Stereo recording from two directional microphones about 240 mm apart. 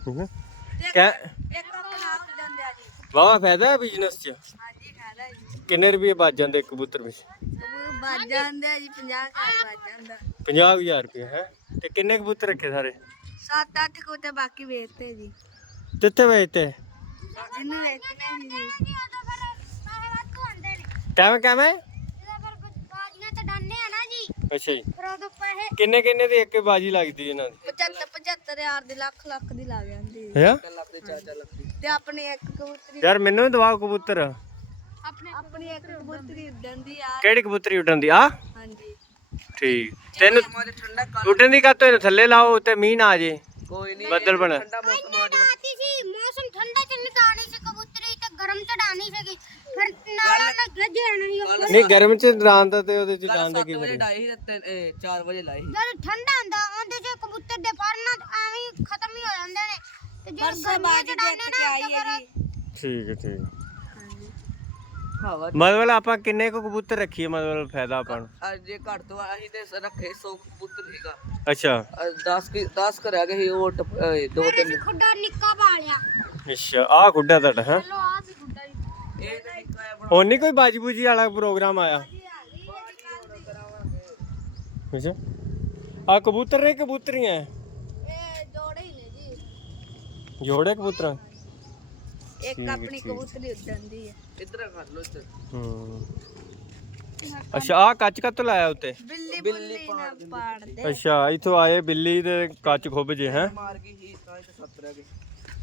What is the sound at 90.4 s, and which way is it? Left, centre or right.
Speech, centre.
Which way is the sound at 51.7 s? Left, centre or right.
Centre.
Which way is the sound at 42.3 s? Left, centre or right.
Centre.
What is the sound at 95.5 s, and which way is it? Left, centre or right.
Speech, centre.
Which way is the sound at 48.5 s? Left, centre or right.
Centre.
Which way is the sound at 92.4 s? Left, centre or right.
Centre.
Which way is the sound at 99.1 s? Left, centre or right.
Centre.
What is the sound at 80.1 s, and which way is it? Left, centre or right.
Speech, centre.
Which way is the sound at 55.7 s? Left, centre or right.
Centre.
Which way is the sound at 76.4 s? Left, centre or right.
Centre.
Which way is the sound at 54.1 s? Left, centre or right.
Left.